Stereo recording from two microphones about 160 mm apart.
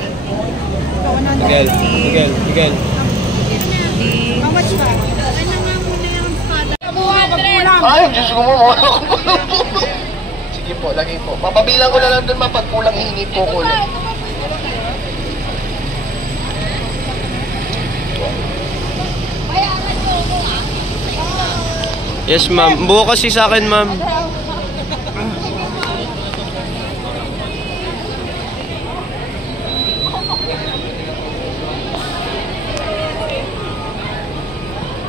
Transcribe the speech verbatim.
Miguel, Miguel, Miguel. How much ba? Ano nga muna yung espada? two hundred! Ay, Diyos ko mo, mono ko po. Sige po, lagay po. Mapabilang ko na lang doon, mapagkulang hingi po ko ulit. Yes, ma'am. Buo kasi sa akin, ma'am.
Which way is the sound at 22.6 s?
5° right (ahead or behind).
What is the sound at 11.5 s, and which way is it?
Speech, 5° left (ahead or behind).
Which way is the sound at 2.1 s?
45° right (ahead or behind).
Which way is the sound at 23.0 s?
5° left (ahead or behind).